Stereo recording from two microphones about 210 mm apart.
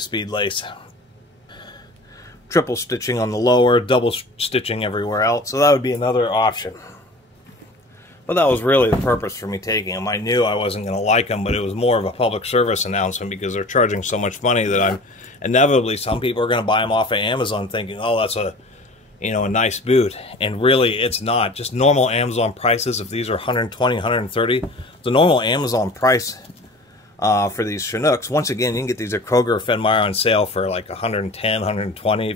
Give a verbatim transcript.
speed lace. Triple stitching on the lower, double stitching everywhere else. So that would be another option. But that was really the purpose for me taking them. I knew I wasn't going to like them, but it was more of a public service announcement because they're charging so much money that I'm inevitably some people are going to buy them off of Amazon thinking, oh, that's a you know a nice boot, and really it's not. Just normal Amazon prices. If these are one hundred twenty, one hundred thirty, the normal Amazon price uh, for these Chinooks. Once again, you can get these at Kroger or Fenmeyer on sale for like one hundred ten, one hundred twenty.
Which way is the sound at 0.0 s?
20° left (ahead or behind).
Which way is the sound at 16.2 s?
25° left (ahead or behind).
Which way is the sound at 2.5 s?
15° left (ahead or behind).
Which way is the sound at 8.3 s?
10° left (ahead or behind).